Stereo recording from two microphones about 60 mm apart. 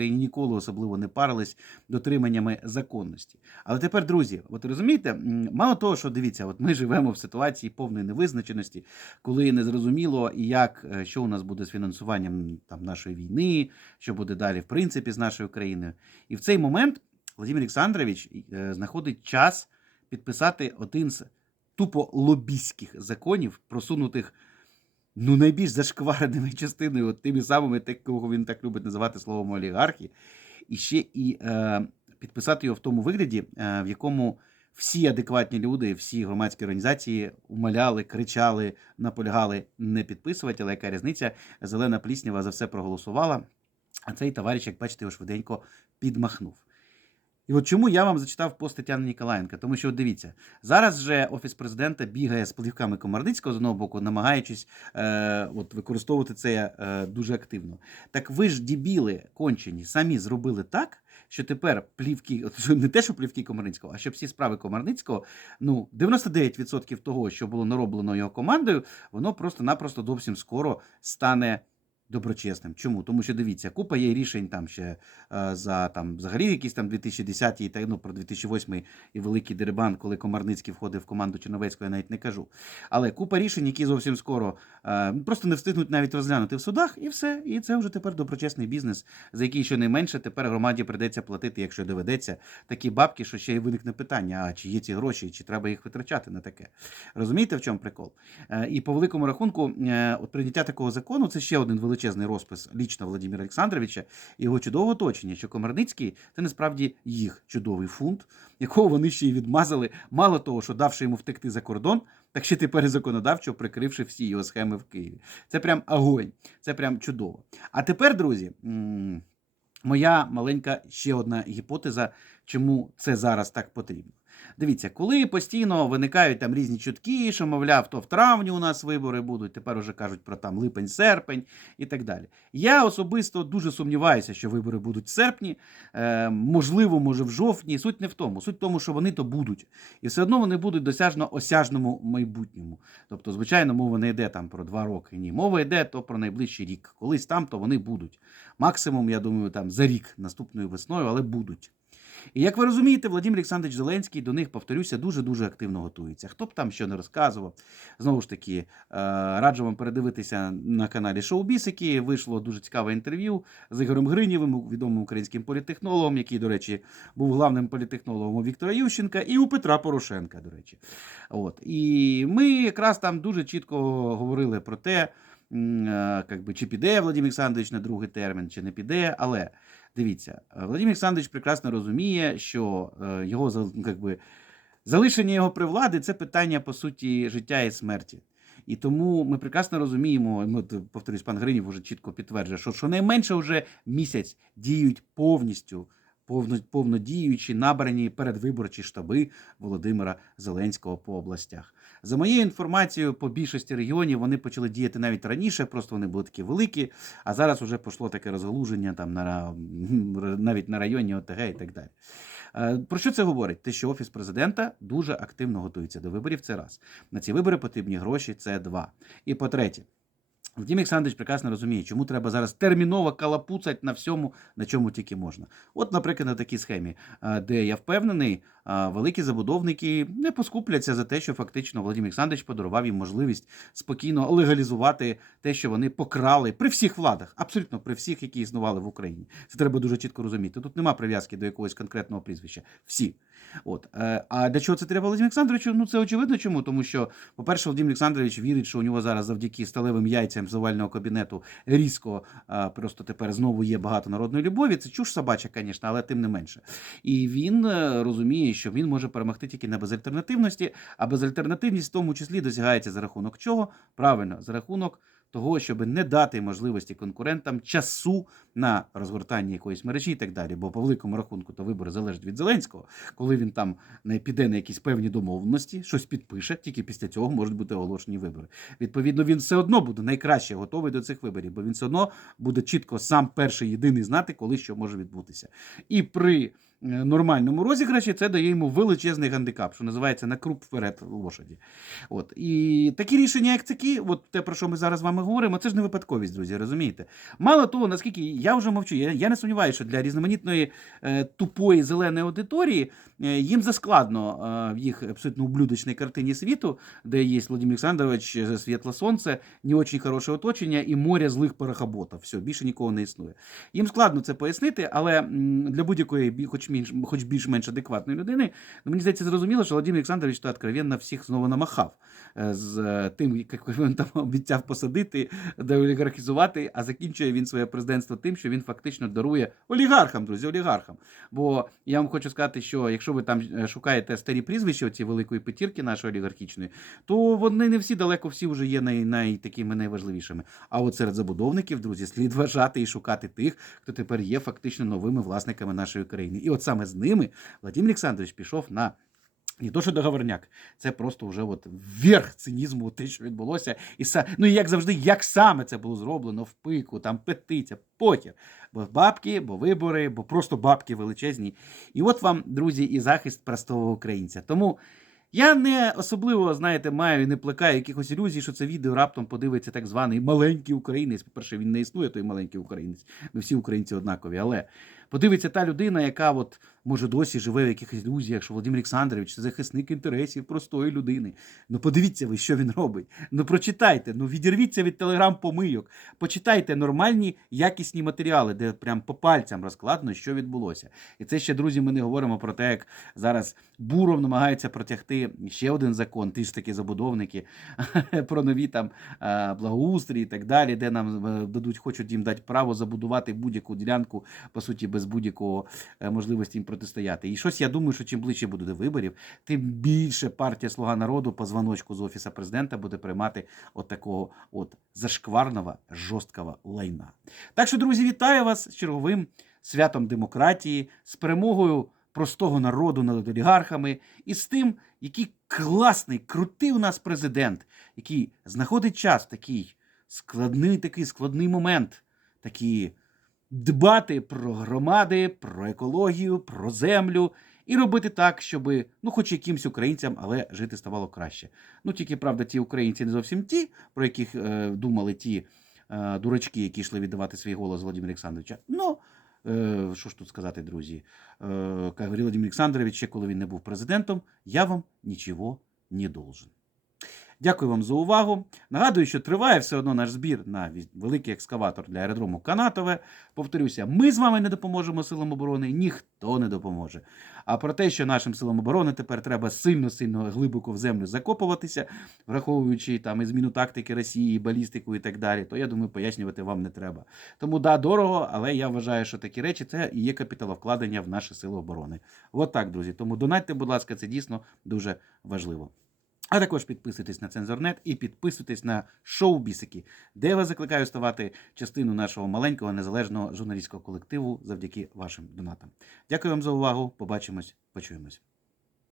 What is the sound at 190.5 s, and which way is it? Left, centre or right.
Speech, right.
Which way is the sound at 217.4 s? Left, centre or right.
Right.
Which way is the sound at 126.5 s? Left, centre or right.
Right.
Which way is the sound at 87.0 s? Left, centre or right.
Right.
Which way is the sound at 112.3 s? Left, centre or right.
Right.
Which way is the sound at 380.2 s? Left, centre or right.
Right.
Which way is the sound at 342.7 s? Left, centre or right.
Right.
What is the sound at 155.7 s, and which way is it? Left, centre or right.
Speech, right.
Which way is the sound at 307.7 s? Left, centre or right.
Right.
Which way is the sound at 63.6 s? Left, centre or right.
Right.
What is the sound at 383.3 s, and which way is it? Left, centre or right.
Speech, right.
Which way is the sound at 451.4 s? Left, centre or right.
Centre.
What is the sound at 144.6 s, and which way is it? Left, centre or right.
Speech, right.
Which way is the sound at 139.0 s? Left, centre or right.
Right.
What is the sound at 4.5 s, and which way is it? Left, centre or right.
Speech, right.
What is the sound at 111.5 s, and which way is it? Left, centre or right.
Speech, right.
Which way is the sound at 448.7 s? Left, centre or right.
Right.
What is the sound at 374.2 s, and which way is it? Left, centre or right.
Speech, right.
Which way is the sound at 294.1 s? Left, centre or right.
Right.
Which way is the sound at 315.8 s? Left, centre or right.
Right.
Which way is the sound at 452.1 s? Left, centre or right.
Right.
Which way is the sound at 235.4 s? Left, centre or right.
Right.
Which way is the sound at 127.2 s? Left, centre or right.
Right.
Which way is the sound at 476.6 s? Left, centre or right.
Right.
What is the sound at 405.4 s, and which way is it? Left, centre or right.
Speech, right.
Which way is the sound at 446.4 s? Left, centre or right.
Right.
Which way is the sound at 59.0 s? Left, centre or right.
Right.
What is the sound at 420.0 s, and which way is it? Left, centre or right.
Speech, right.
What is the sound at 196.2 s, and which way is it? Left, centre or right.
Speech, right.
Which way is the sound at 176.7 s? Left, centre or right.
Right.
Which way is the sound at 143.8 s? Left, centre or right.
Right.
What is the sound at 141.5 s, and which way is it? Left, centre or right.
Speech, right.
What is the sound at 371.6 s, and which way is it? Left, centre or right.
Speech, right.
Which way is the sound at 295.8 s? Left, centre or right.
Right.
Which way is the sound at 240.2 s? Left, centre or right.
Right.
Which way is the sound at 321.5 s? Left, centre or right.
Right.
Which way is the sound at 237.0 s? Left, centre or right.
Right.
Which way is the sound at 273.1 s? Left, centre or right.
Right.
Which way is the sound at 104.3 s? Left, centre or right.
Right.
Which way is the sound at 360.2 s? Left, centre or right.
Right.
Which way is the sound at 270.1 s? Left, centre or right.
Right.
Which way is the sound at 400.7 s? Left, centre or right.
Right.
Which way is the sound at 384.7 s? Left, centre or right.
Right.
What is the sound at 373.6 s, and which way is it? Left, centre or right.
Speech, right.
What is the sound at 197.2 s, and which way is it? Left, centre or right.
Speech, right.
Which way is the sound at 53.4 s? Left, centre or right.
Right.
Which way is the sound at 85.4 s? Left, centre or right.
Right.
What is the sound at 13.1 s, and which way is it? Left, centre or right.
Speech, right.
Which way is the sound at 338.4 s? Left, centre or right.
Right.